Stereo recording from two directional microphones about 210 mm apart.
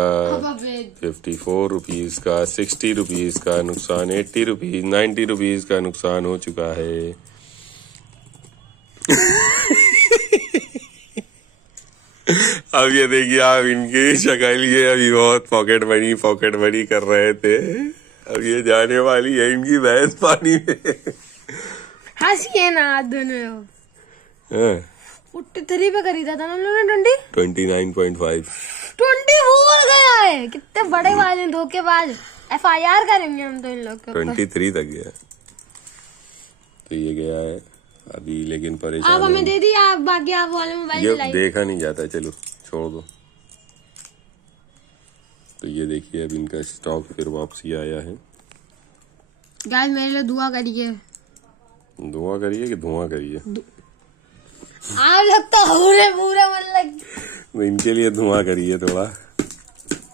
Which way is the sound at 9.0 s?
15° left (ahead or behind).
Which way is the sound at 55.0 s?
30° left (ahead or behind).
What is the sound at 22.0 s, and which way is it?
A woman's voice, 15° left (ahead or behind).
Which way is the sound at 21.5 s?
30° left (ahead or behind).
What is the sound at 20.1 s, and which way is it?
Speech, 5° left (ahead or behind).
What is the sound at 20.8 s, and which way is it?
Speech, 20° left (ahead or behind).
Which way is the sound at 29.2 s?
25° left (ahead or behind).